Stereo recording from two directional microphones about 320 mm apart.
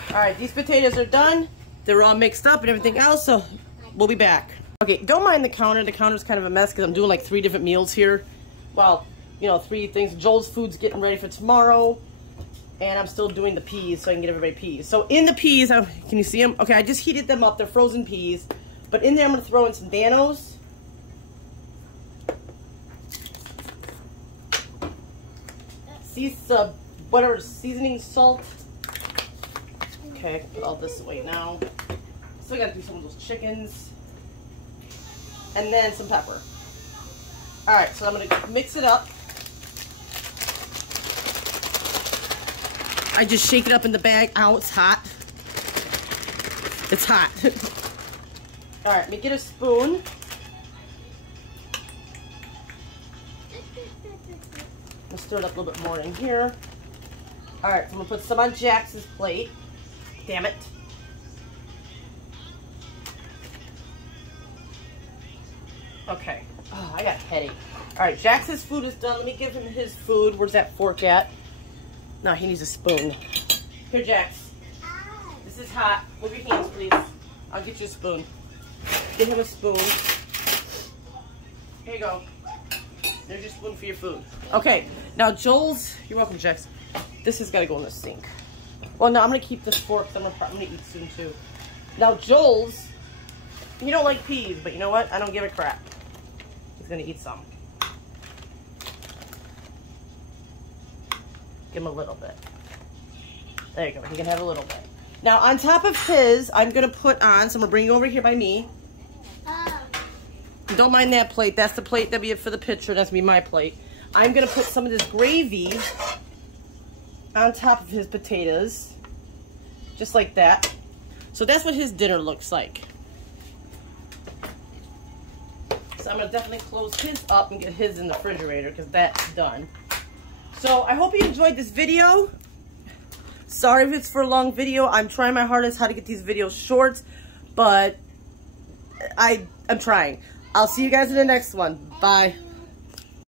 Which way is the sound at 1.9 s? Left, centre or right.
Left.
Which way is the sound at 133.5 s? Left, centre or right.
Centre.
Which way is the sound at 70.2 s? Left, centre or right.
Left.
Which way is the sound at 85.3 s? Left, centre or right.
Left.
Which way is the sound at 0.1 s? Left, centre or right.
Centre.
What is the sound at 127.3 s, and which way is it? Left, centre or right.
Speech, right.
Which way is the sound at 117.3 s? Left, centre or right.
Right.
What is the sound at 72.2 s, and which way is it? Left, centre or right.
A woman's voice, left.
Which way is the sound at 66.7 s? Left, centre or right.
Centre.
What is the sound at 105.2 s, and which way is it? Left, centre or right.
Speech, centre.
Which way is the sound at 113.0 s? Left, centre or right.
Right.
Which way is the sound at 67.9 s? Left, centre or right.
Centre.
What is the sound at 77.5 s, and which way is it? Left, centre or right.
Speech, centre.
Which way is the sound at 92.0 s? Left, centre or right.
Centre.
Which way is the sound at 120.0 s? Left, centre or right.
Right.